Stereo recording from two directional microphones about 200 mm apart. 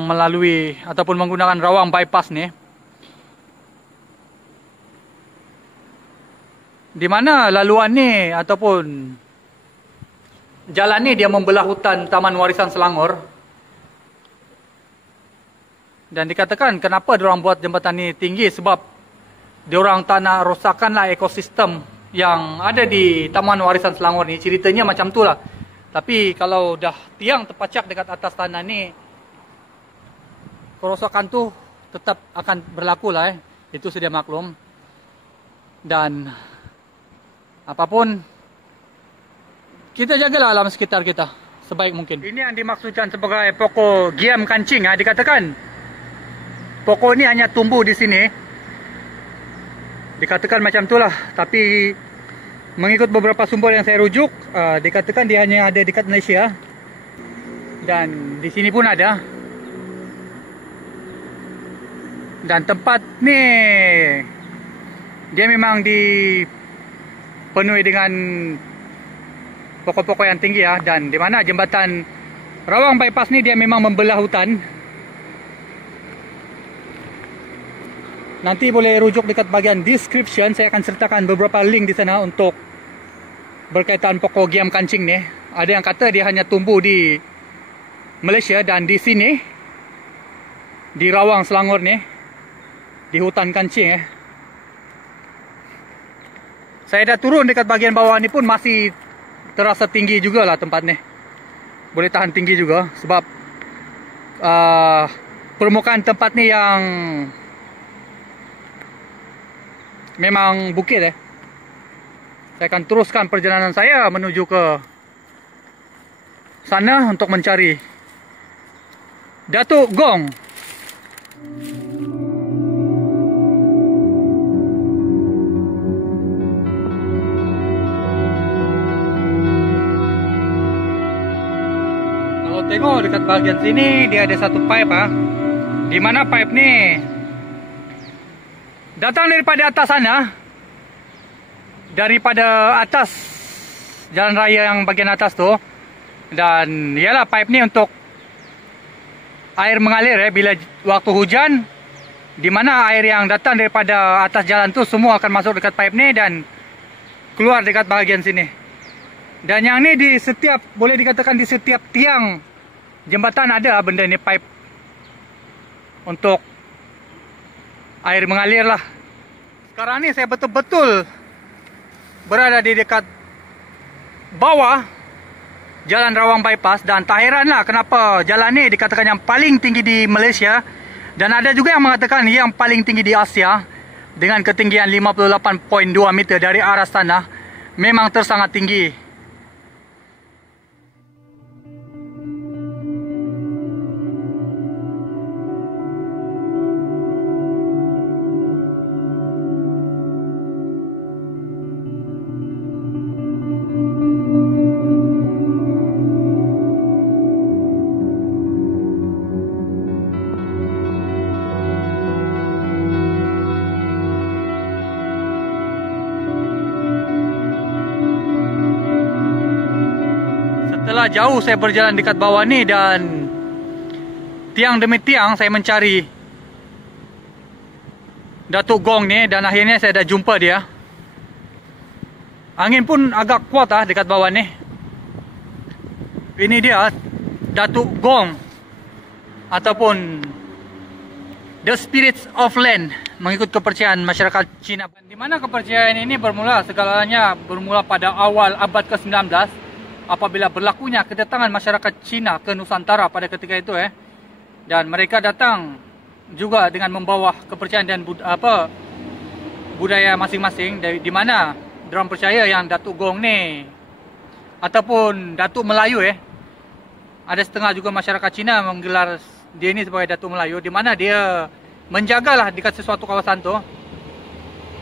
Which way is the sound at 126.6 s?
Centre (ahead or behind).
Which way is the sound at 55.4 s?
30° right (ahead or behind).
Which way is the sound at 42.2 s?
10° right (ahead or behind).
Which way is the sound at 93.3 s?
30° right (ahead or behind).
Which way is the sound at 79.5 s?
30° right (ahead or behind).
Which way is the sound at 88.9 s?
30° left (ahead or behind).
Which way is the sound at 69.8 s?
15° right (ahead or behind).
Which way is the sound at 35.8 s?
20° right (ahead or behind).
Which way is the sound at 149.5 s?
Centre (ahead or behind).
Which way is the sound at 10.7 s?
5° right (ahead or behind).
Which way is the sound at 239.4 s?
5° left (ahead or behind).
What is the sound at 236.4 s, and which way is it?
Speech, 10° left (ahead or behind).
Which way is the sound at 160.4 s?
20° right (ahead or behind).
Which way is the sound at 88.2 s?
20° right (ahead or behind).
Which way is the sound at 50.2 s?
15° right (ahead or behind).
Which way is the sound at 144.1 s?
10° right (ahead or behind).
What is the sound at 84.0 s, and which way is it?
A man's voice, 30° right (ahead or behind).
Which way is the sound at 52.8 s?
25° right (ahead or behind).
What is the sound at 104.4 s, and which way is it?
Speech, 20° right (ahead or behind).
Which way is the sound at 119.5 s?
20° right (ahead or behind).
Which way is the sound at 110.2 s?
20° right (ahead or behind).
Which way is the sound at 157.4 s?
Centre (ahead or behind).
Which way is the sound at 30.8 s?
15° right (ahead or behind).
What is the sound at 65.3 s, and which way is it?
Speech, 15° right (ahead or behind).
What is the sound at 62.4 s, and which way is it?
Speech, 20° right (ahead or behind).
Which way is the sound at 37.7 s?
15° right (ahead or behind).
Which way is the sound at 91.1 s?
20° right (ahead or behind).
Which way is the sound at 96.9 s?
5° right (ahead or behind).